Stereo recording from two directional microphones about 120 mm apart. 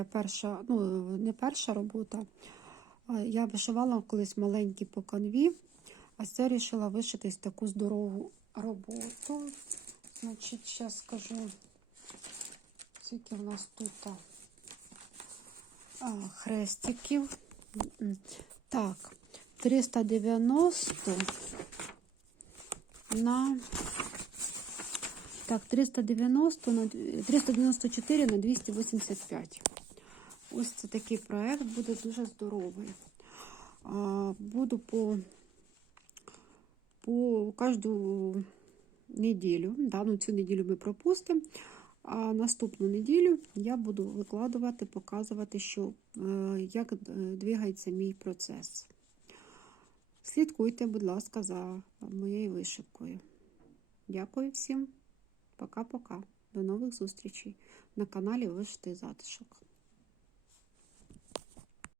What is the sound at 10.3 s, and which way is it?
Speech, 55° right (ahead or behind).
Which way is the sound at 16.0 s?
35° right (ahead or behind).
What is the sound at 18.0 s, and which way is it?
Speech, centre (ahead or behind).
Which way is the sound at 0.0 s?
25° right (ahead or behind).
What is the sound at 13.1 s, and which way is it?
Speech, 55° right (ahead or behind).